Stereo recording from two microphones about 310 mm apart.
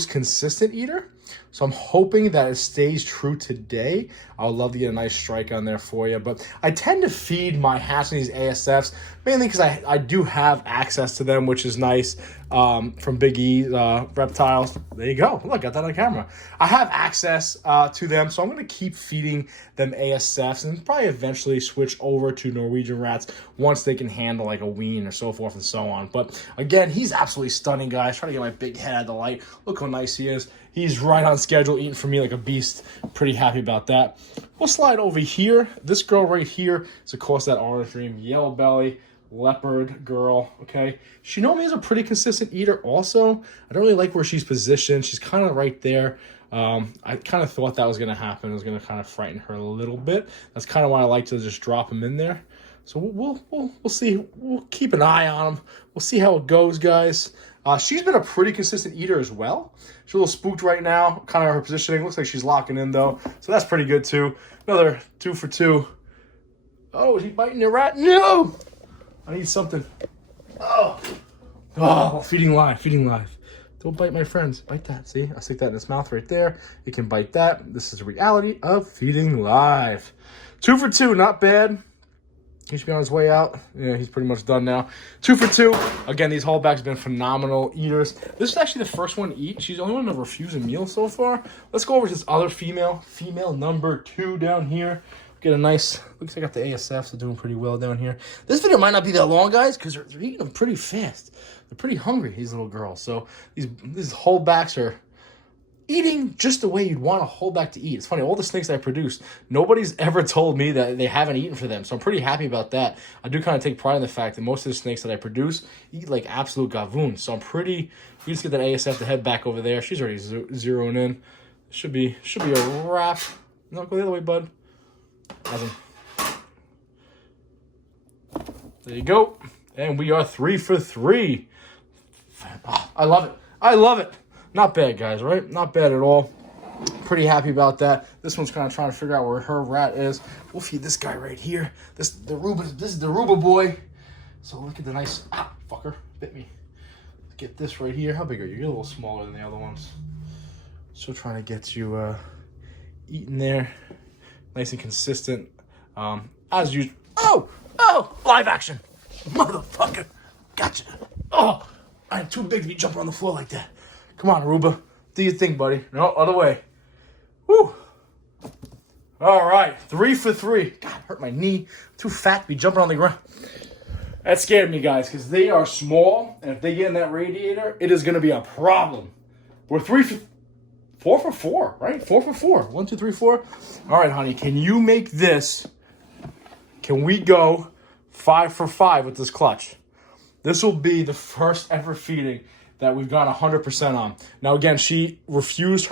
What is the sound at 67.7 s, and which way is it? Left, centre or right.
Speech, centre.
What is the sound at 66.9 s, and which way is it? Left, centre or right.
Speech, right.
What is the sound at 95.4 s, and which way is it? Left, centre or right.
Speech, right.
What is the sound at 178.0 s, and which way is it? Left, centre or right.
Speech, centre.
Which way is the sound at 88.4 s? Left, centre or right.
Centre.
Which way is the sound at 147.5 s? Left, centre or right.
Centre.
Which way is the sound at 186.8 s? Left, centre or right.
Centre.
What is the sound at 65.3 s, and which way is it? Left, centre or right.
Speech, centre.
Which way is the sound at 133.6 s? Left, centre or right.
Centre.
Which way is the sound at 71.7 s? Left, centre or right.
Centre.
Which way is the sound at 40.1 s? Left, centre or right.
Right.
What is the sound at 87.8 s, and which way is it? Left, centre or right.
Speech, centre.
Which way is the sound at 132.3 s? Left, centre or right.
Centre.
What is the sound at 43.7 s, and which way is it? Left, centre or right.
Speech, right.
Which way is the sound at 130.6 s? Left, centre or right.
Centre.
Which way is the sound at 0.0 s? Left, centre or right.
Centre.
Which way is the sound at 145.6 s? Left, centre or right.
Centre.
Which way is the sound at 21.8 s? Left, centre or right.
Right.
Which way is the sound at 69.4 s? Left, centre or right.
Centre.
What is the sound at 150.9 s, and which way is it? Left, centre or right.
A man's voice, centre.